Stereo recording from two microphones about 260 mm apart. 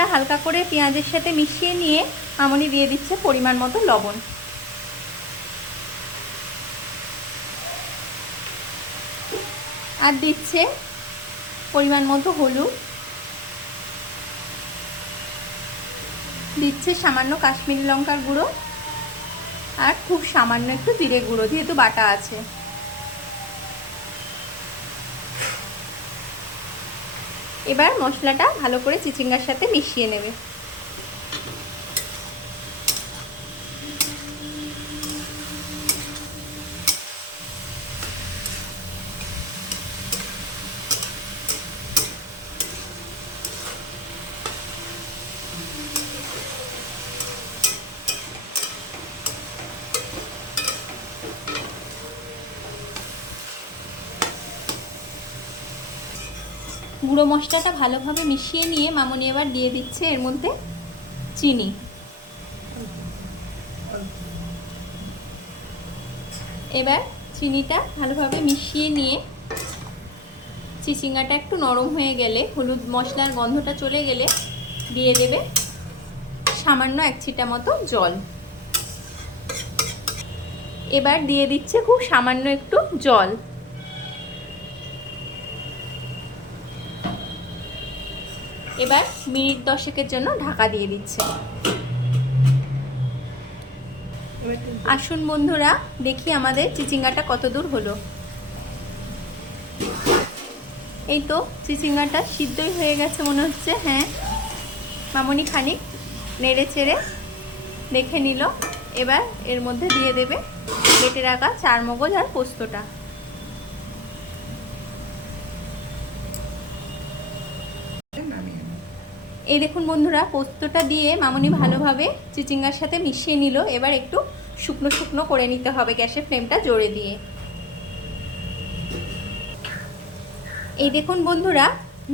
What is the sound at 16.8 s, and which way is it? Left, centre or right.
Speech, centre.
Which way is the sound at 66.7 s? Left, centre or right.
Centre.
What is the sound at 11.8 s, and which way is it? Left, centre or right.
Speech, centre.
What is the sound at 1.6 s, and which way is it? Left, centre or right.
Speech, centre.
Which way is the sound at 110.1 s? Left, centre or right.
Centre.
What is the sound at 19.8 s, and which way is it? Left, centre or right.
Speech, centre.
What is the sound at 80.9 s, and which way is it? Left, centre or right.
A woman's voice, centre.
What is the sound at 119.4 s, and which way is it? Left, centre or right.
A woman's voice, centre.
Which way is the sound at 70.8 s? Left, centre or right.
Centre.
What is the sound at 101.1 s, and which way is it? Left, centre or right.
A woman's voice, centre.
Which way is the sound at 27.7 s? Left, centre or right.
Centre.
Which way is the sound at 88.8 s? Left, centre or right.
Centre.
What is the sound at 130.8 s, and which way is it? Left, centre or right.
A woman's voice, centre.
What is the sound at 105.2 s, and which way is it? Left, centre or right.
A woman's voice, centre.